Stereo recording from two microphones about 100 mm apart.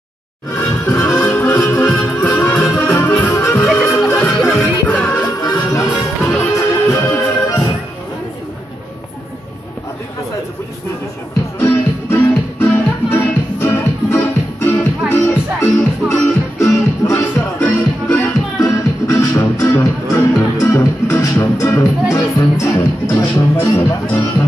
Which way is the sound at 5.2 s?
35° left (ahead or behind).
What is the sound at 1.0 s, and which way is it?
Music, 35° left (ahead or behind).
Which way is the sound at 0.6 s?
10° left (ahead or behind).